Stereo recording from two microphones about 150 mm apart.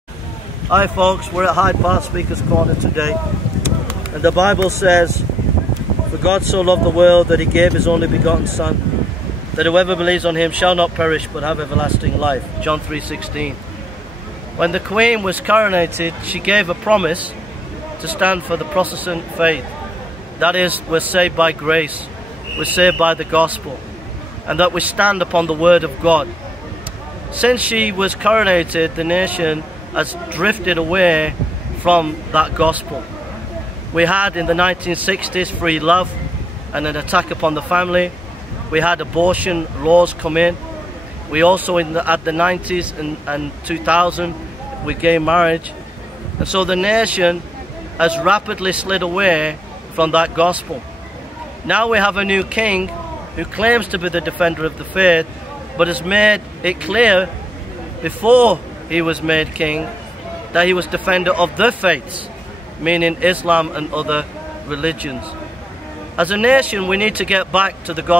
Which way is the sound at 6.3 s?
15° right (ahead or behind).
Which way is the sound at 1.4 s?
15° right (ahead or behind).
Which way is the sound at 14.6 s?
5° right (ahead or behind).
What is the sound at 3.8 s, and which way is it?
Speech, 15° right (ahead or behind).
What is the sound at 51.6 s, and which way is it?
Speech, 10° right (ahead or behind).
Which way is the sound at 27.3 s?
10° right (ahead or behind).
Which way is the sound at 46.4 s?
5° right (ahead or behind).